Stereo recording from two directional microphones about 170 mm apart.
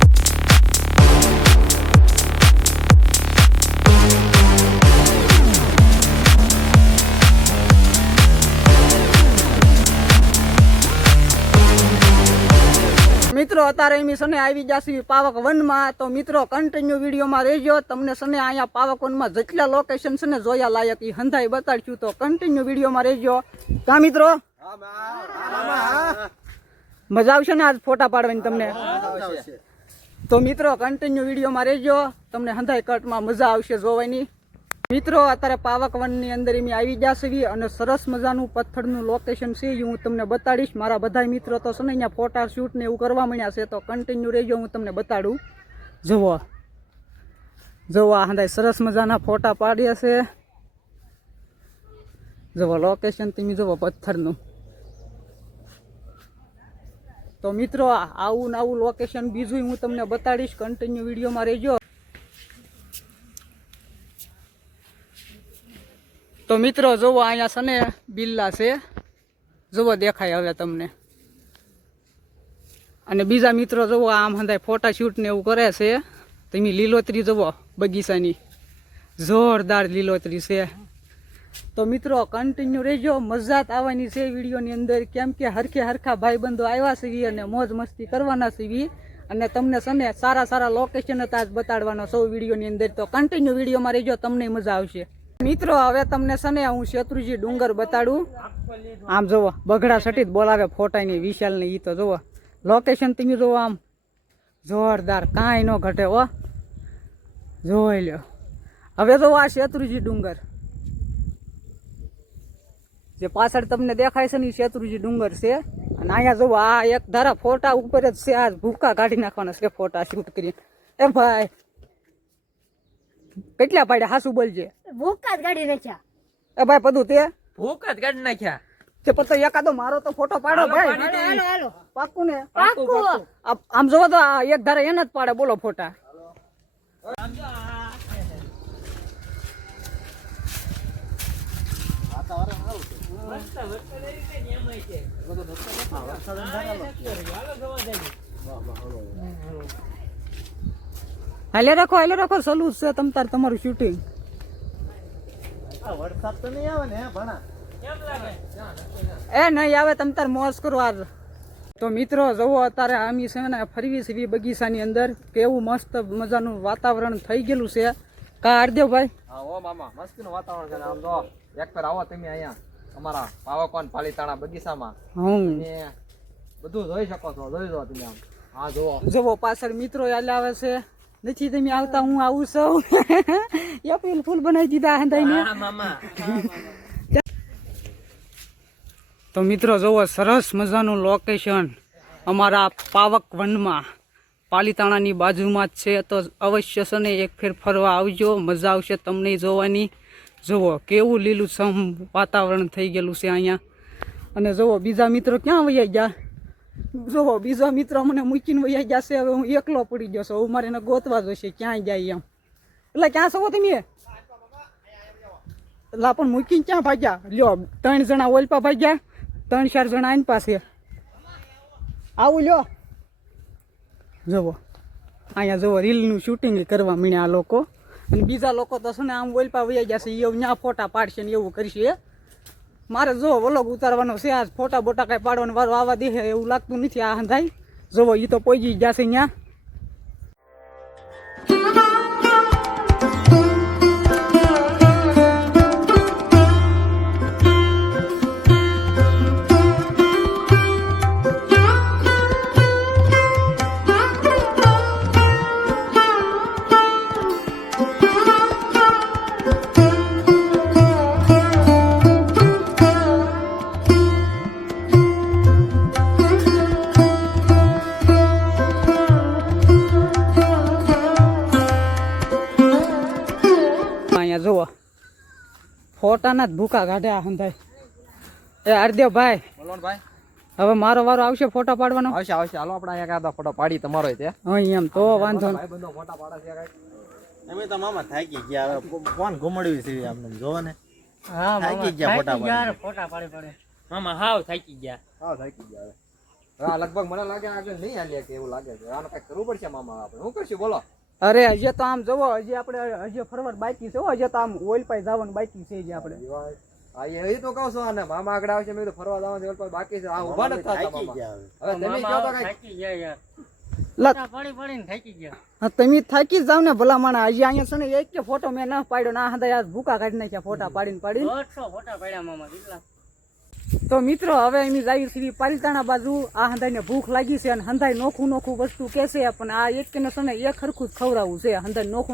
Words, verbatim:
મિત્રો અત્યારે અમે સને આવી જશે પાવક વનમાં, તો મિત્રો કન્ટિન્યુ વિડીયોમાં રહેજો. તમને સને અહીંયા પાવક વનમાં જેટલા લોકેશન છે ને જોયા લાયક એ હંધાઈ બતાડશું, તો કન્ટિન્યુ વિડીયોમાં રહેજો. કા મિત્રો મજા આવશે ને આજ ફોટા પાડવાની તમને? તો મિત્રો કન્ટિન્યુ વિડીયોમાં રહેજો, તમને હંધાઈ કટમાં મજા આવશે જોવાની. મિત્રો અત્યારે પાવક વનની અંદર અમે આવી જશે અને સરસ મજાનું પથ્થરનું લોકેશન છે એ હું તમને બતાડીશ. મારા બધા મિત્રો તો છે ને અહીંયા ફોટા શૂટ ને એવું કરવા મળ્યા છે, તો કન્ટિન્યુ રહેજો, હું તમને બતાડું. જુઓ જુઓ આ હંધાઈ સરસ મજાના ફોટા પાડ્યા છે. જુઓ લોકેશન તમે જુઓ પથ્થરનું. તો મિત્રો આવું ને આવું લોકેશન બીજું હું તમને બતાડીશ, કન્ટિન્યુ વિડીયોમાં રહેજો. તો મિત્રો જુઓ અહીંયા છે ને બિલ્લા છે, જુઓ દેખાય હવે તમને. અને બીજા મિત્રો જુઓ આમ હંધાય ફોટા શૂટ ને એવું કરે છે. તમે લીલોતરી જુઓ બગીચાની, જોરદાર લીલોતરી છે. તો મિત્રો કન્ટિન્યુ રહેજો, મજા આવવાની છે વિડીયોની અંદર, કેમ કે હરખે હરખા ભાઈબંધો આવ્યા છે અને મોજ મસ્તી કરવાના છે. અને તમને છે ને સારા સારા લોકેશન હતા બતાડવાનો સૌ વિડીયોની અંદર, તો કન્ટિન્યુ વિડીયોમાં રહેજો, તમને મજા આવશે. મિત્રો હવે તમને છે ને હું શેત્રુજી ડુંગર બતાડું. આમ જુઓ બગડા સટી બોલાવે ફોટાની વિશાલ ને, ઈ તો જુઓ લોકેશન તમે જુઓ આમ જોરદાર, કાંઈ ન ઘટે હો, જોઈ લ્યો. હવે જુઓ આ શેત્રુજી ડુંગર જે પાછળ તમને દેખાય છે ને એ શેત્રુજી ડુંગર છે. અને અહીંયા જુઓ આ એક ધારા ફોટા ઉપર જ છે, આ ભૂકા કાઢી નાખવાના છે ફોટા શૂટ કરીને. એ ભાઈ કેટલા પાડ્યા હાસુ બોલજે? ભૂકા જ કાઢી નાખ્યા. એ ભાઈ પદુ તે ભૂકા જ કાઢી નાખ્યા તે પતો એકાદો મારો તો ફોટો પાડો ભાઈ. હાલો હાલો પાક્કું ને? પાક્કું. આમ જોવો તો એક ધારે એને જ પાડે, બોલો ફોટા. હાલે રાખો હાલે રાખો, સલૂટ છે તમ તાર તમારું શૂટિંગ. વરસાદ તો નહીં આવે ને ભણા? કેમ લાગે? એ નહીં આવે, તમ તાર મોજ કરો આજ. તો મિત્રો જુઓ અત્યારે આમી છે ને ફરવી છે બગીચાની અંદર, કેવું મસ્ત મજાનું વાતાવરણ થઈ ગયેલું છે. કા હરદેવભાઈ? હા ઓ મામા મસ્તીનું વાતાવરણ છે. આમ જો એક પર આવો તમે અહીંયા અમારા પાવક વન પાલીતાણા બગીચામાં. હમ બધું જોઈ શકો છો, જોઈ જો તમે આમ. હા જો જો પાછળ મિત્રો હાલ આવે છે, નથી તમે આવતા હું આવું છું. એપ્રિલ ફૂલ બનાવી દીધા હંધાઈને. હા મામા. તો મિત્રો જોવો સરસ મજાનું લોકેશન અમારા પાવક વનમાં પાલીતાણાની બાજુમાં જ છે. તો અવશ્ય છે ને એક ફેર ફરવા આવજો, મજા આવશે તમને જોવાની. જુઓ કેવું લીલુંછમ વાતાવરણ થઈ ગયેલું છે અહીંયા. અને જુઓ બીજા મિત્રો ક્યાં વયા ગયા, જુઓ બીજા મિત્રો મને મૂકીને વયા ગયા છે. હવે હું એકલો પડી ગયો છું, મારે એને ગોતવા જોઈશે ક્યાંય જાય એમ. એટલે ક્યાં છો તમે? એટલે પણ મૂકીને ક્યાં ભાગ્યા? લ્યો ત્રણ જણા ઓલપા ભાગ્યા, ત્રણ ચાર જણા આની પાસે. આવું લ્યો જુઓ અહીંયા જુઓ રીલનું શૂટિંગ કરવા મીણ્યા આ લોકો. અને બીજા લોકો તો છે ને આમ ઓલપા વયા ગયા છે, એવું ત્યાં ફોટા પાડશે ને એવું કરશે. મારે જો વ્લોગ ઉતારવાનો છે, આ ફોટા બોટા કાંઈ પાડવાનો વારો આવવા દે એવું લાગતું નથી આ હંધાઈ. જુઓ એ તો પહોંચી જશે અહીંયા. જુઓ ફોટાના જ ભૂકા કાઢ્યા હંધાઈ. એ હરદેવભાઈ બોલો ભાઈ, હવે મારો વારો આવશે ફોટા પાડવાનો? આવશે આવશે, હાલો આપણે અહીંયા કાદા ફોટા પાડી તમારો તે. હા એમ તો વાંધો નહીં, ભાઈ બંધો ફોટા પાડે છે કાઈ. અમે તો મામા થાકી ગયા, હવે ફોન ઘુમડવી છે આમને જોવો ને. હા થાકી ગયા ફોટા પાડી, યાર ફોટા પાડી પડે મામા. હાવ થાકી ગયા, હાવ થાકી ગયા. હા લગભગ મને લાગે આગળ નહીં હાલે કે એવું લાગે છે. આને કઈ કરવું પડશે મામા આપણે. શું કરશું બોલો? અરે હજી તો આમ જવો, હજી આપણે હજી ફરવા બાકી છે, હજી તો આમ ઓઇલ પાઈ જવાનું બાકી છે હજી આપણે. હા એ તો કહું છું, અને મામા આગળ આવશે મેં તો ફરવા જવાનું ઓઇલ પાઈ બાકી છે. આ ઊભા નથી થતા મામા. હવે તમે કહો તો કઈ થાકી ગયા યાર, લતા પડી પડીને થાકી ગયા. હા તમે થાકી જ જાવ ને ભલા માણા. હજી અહીંયા છે ને એક કે ફોટો મેં ન પાડ્યો, ના હંધા યાર ભૂકા કાઢી નાખ્યા ફોટા પાડીને પાડીને. બસો ફોટા પાડ્યા મામા કેટલા. તો મિત્રો હવે અમે જઈએ છીએ પાલીતાણા બાજુ. આ હંધાઈને ભૂખ લાગી છે અને હંધાઈ નોખું નોખું વસ્તુ કે છે, પણ આ એક કે છે ને એક ખરખું જ ખવડાવવું છે હંધાઈ નોખું.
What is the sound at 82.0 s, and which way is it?
Speech, centre (ahead or behind).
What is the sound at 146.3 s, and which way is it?
Speech, 5° left (ahead or behind).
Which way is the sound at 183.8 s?
20° right (ahead or behind).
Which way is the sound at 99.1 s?
10° right (ahead or behind).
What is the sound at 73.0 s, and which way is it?
Speech, 5° right (ahead or behind).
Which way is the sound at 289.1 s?
Centre (ahead or behind).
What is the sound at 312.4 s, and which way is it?
Speech, 10° right (ahead or behind).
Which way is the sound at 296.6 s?
25° left (ahead or behind).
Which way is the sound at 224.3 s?
10° right (ahead or behind).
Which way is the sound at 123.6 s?
15° right (ahead or behind).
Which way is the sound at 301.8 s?
Centre (ahead or behind).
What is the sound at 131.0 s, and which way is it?
Speech, 70° left (ahead or behind).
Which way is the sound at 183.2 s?
10° right (ahead or behind).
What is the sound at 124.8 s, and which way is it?
A woman's voice, 5° left (ahead or behind).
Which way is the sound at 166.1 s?
5° left (ahead or behind).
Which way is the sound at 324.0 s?
10° right (ahead or behind).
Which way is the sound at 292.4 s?
15° left (ahead or behind).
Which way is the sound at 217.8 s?
10° right (ahead or behind).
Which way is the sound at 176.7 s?
Centre (ahead or behind).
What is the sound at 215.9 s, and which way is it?
A man's voice, centre (ahead or behind).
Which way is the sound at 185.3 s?
15° left (ahead or behind).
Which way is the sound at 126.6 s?
15° right (ahead or behind).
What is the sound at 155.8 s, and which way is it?
Speech, 5° right (ahead or behind).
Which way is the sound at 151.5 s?
15° right (ahead or behind).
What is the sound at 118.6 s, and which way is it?
Speech, 15° right (ahead or behind).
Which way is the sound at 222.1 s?
30° right (ahead or behind).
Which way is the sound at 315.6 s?
20° right (ahead or behind).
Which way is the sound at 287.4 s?
20° right (ahead or behind).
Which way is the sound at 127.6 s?
5° left (ahead or behind).